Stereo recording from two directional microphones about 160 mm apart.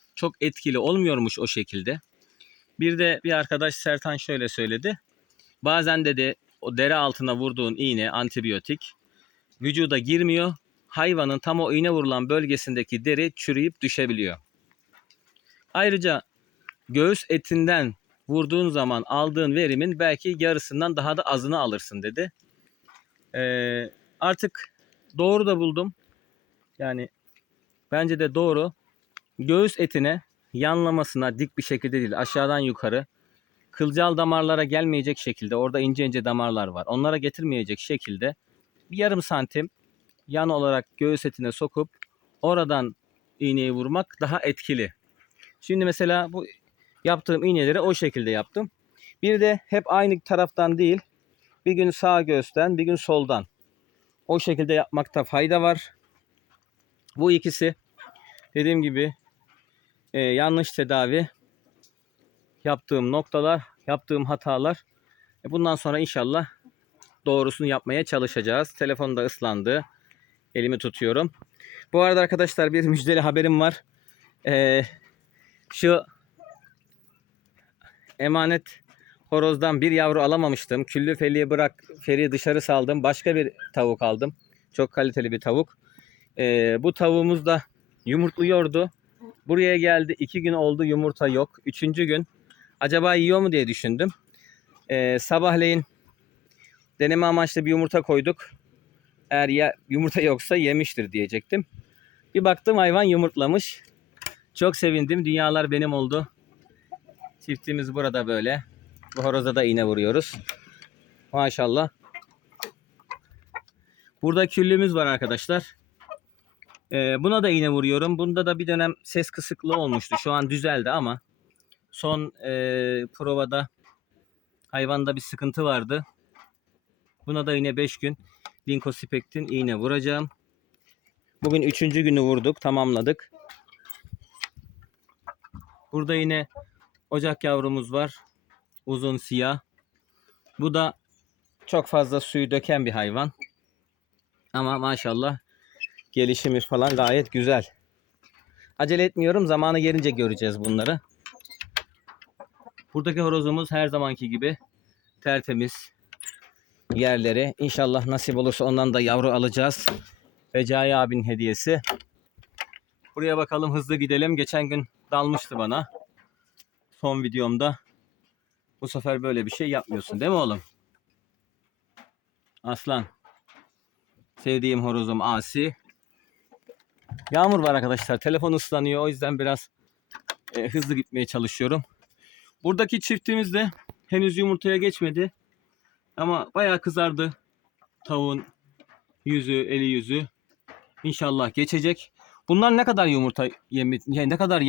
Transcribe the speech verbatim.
çok etkili olmuyormuş o şekilde. Bir de bir arkadaş Sertan şöyle söyledi. Bazen dedi o deri altına vurduğun iğne, antibiyotik vücuda girmiyor. Hayvanın tam o iğne vurulan bölgesindeki deri çürüyüp düşebiliyor. Ayrıca göğüs etinden vurduğun zaman aldığın verimin belki yarısından daha da azını alırsın dedi. Ee, artık doğru da buldum. Yani bence de doğru. Göğüs etine yanlamasına dik bir şekilde değil, aşağıdan yukarı kılcal damarlara gelmeyecek şekilde, orada ince ince damarlar var, onlara getirmeyecek şekilde bir yarım santim yan olarak göğüs etine sokup oradan iğneyi vurmak daha etkili. Şimdi mesela bu yaptığım iğneleri o şekilde yaptım. Bir de hep aynı taraftan değil, bir gün sağ göğüsten bir gün soldan, o şekilde yapmakta fayda var. Bu ikisi dediğim gibi e, yanlış tedavi yaptığım noktalar, yaptığım hatalar. E, bundan sonra inşallah doğrusunu yapmaya çalışacağız. Telefon da ıslandı. Elimi tutuyorum. Bu arada arkadaşlar bir müjdeli haberim var. E, şu emanet horozdan bir yavru alamamıştım. Küllü feliği bırak, feriği dışarı saldım. Başka bir tavuk aldım. Çok kaliteli bir tavuk. E, bu tavuğumuz da yumurtluyordu. Buraya geldi. iki gün oldu, yumurta yok. Üçüncü gün acaba yiyor mu diye düşündüm. E, sabahleyin deneme amaçlı bir yumurta koyduk. Eğer ya, yumurta yoksa yemiştir diyecektim. Bir baktım hayvan yumurtlamış. Çok sevindim. Dünyalar benim oldu. Çiftimiz burada böyle. Bu horoza da iğne vuruyoruz. Maşallah. Burada küllümüz var arkadaşlar. Ee, buna da iğne vuruyorum. Bunda da bir dönem ses kısıklığı olmuştu. Şu an düzeldi ama son e, provada hayvanda bir sıkıntı vardı. Buna da yine beş gün Linkospektin iğne vuracağım. Bugün üçüncü günü vurduk. Tamamladık. Burada yine ocak yavrumuz var. Uzun siyah. Bu da çok fazla suyu döken bir hayvan. Ama maşallah gelişimi falan gayet güzel. Acele etmiyorum. Zamanı gelince göreceğiz bunları. Buradaki horozumuz her zamanki gibi tertemiz yerleri. İnşallah nasip olursa ondan da yavru alacağız. Recai abinin hediyesi. Buraya bakalım, hızlı gidelim. Geçen gün dalmıştı bana. Son videomda. Bu sefer böyle bir şey yapmıyorsun değil mi oğlum? Aslan. Sevdiğim horozum Asi. Yağmur var arkadaşlar. Telefon ıslanıyor. O yüzden biraz e, hızlı gitmeye çalışıyorum. Buradaki çiftimiz de henüz yumurtaya geçmedi. Ama bayağı kızardı. Tavuğun yüzü, eli yüzü. İnşallah geçecek. Bunlar ne kadar yumurta yemi, ne kadar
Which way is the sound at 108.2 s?
10° left (ahead or behind).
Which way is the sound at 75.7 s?
5° right (ahead or behind).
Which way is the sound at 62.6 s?
10° left (ahead or behind).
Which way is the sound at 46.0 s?
15° left (ahead or behind).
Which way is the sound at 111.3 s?
15° left (ahead or behind).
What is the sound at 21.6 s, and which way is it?
A man's voice, 5° left (ahead or behind).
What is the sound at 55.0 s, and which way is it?
Speech, 15° left (ahead or behind).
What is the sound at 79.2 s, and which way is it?
Speech, 5° left (ahead or behind).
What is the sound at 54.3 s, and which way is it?
Speech, centre (ahead or behind).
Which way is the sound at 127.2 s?
5° left (ahead or behind).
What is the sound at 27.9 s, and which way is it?
A man's voice, 10° left (ahead or behind).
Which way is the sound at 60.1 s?
35° left (ahead or behind).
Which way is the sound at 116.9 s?
20° left (ahead or behind).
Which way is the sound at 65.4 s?
15° left (ahead or behind).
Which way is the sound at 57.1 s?
15° left (ahead or behind).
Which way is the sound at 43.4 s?
15° left (ahead or behind).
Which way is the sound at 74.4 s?
20° left (ahead or behind).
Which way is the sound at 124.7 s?
10° left (ahead or behind).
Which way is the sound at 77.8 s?
15° left (ahead or behind).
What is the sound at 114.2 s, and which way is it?
Speech, 20° left (ahead or behind).